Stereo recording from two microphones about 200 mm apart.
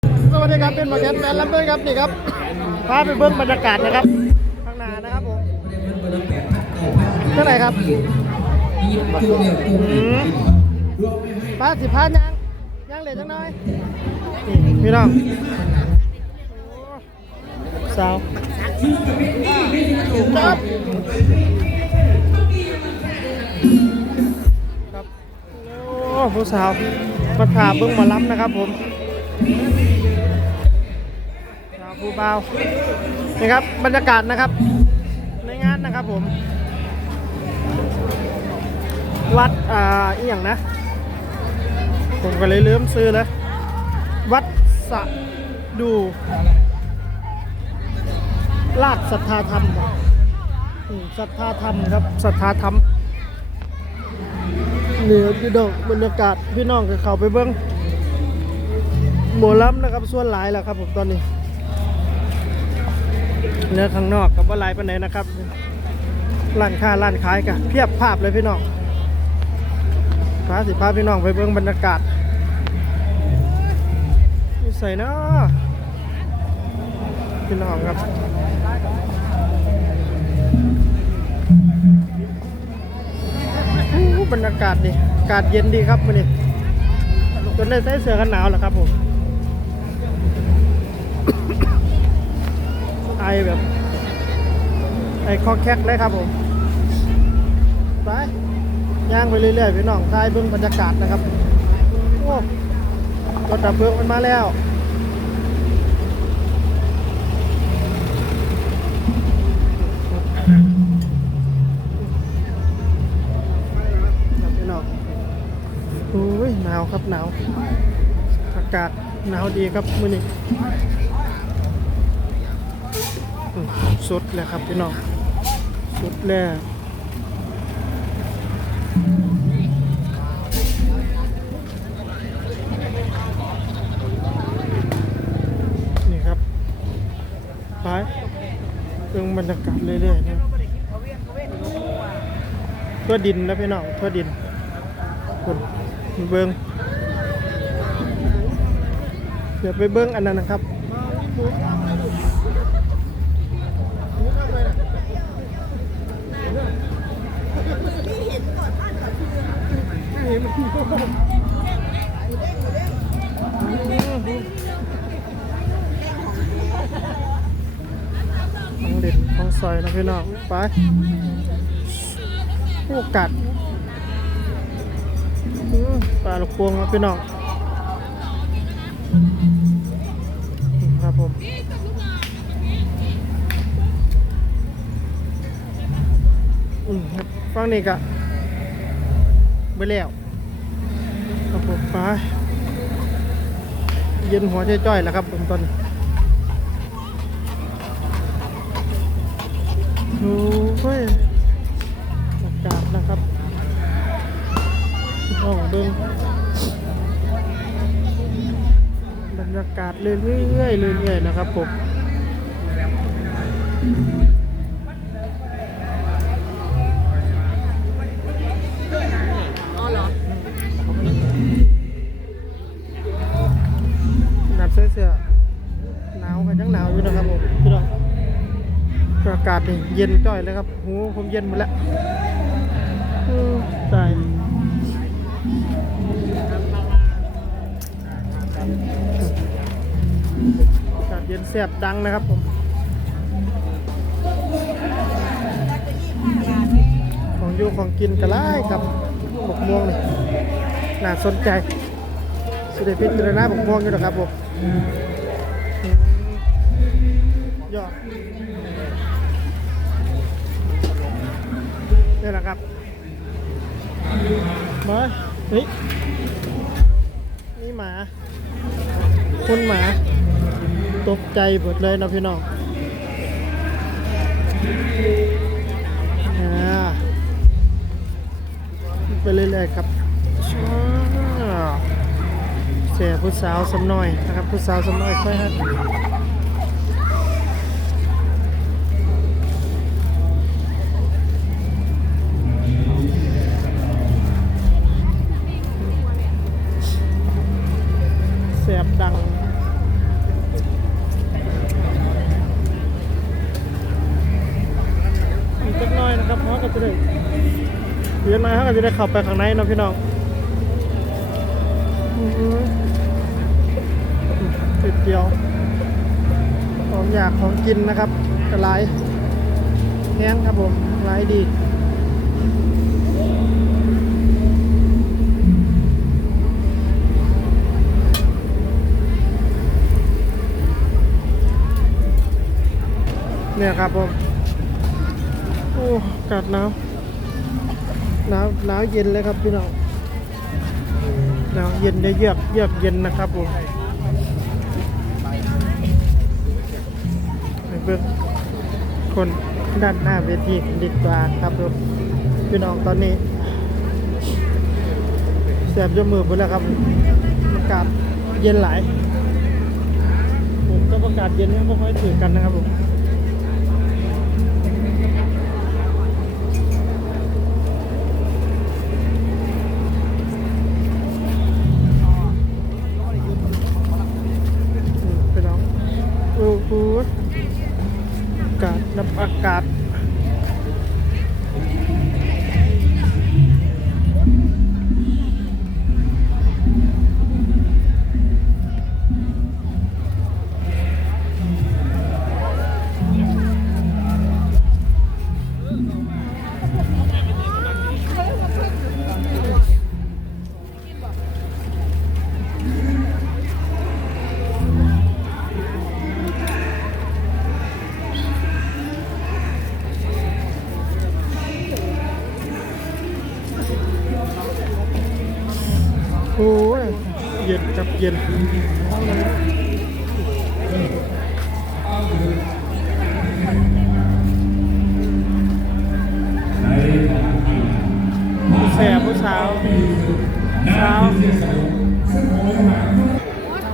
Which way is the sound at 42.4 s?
Centre (ahead or behind).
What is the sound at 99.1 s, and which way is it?
Speech, 20° right (ahead or behind).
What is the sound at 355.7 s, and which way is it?
Speech, 20° right (ahead or behind).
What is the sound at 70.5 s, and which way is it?
Speech, 15° left (ahead or behind).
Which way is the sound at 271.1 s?
25° right (ahead or behind).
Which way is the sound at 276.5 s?
30° right (ahead or behind).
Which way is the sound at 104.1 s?
15° right (ahead or behind).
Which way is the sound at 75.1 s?
15° left (ahead or behind).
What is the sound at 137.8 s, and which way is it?
Speech, centre (ahead or behind).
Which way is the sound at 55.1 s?
20° right (ahead or behind).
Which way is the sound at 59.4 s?
10° left (ahead or behind).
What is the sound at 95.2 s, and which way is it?
Speech, 10° right (ahead or behind).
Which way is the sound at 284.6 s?
10° right (ahead or behind).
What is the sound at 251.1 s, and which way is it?
Speech, 10° right (ahead or behind).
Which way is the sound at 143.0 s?
5° right (ahead or behind).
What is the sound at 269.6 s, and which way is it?
Speech, 25° right (ahead or behind).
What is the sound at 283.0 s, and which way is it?
Speech, centre (ahead or behind).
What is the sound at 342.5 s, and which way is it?
Speech, 10° left (ahead or behind).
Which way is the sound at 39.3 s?
10° left (ahead or behind).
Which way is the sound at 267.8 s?
20° right (ahead or behind).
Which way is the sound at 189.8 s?
Centre (ahead or behind).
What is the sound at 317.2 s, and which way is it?
Speech, 15° right (ahead or behind).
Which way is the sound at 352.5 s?
20° right (ahead or behind).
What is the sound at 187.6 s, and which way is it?
Speech, 5° left (ahead or behind).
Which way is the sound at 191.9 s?
Centre (ahead or behind).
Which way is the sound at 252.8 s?
15° right (ahead or behind).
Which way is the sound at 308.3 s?
5° right (ahead or behind).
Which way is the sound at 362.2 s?
30° right (ahead or behind).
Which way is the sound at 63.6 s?
10° left (ahead or behind).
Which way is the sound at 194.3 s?
5° left (ahead or behind).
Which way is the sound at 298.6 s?
25° right (ahead or behind).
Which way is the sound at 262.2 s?
10° right (ahead or behind).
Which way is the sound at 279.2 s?
20° right (ahead or behind).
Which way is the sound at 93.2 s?
10° right (ahead or behind).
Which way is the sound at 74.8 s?
Centre (ahead or behind).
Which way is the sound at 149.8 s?
5° right (ahead or behind).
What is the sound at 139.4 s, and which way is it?
Speech, 5° right (ahead or behind).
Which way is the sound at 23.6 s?
65° left (ahead or behind).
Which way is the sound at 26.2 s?
Centre (ahead or behind).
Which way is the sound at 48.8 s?
20° left (ahead or behind).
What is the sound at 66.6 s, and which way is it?
Speech, 15° left (ahead or behind).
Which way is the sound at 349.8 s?
20° right (ahead or behind).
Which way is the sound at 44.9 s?
5° left (ahead or behind).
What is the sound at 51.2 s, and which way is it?
Speech, 20° left (ahead or behind).